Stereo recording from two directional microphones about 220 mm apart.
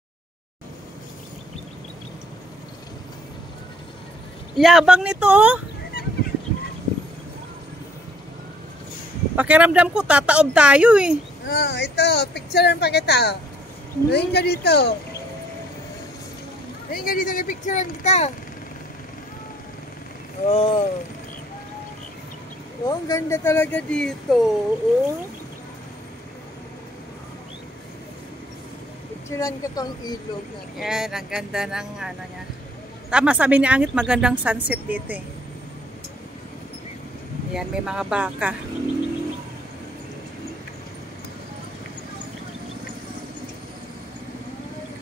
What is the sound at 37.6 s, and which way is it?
Speech, 5° right (ahead or behind).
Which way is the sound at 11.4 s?
45° left (ahead or behind).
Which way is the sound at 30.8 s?
Centre (ahead or behind).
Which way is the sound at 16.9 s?
40° left (ahead or behind).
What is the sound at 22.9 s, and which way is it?
Speech, 15° left (ahead or behind).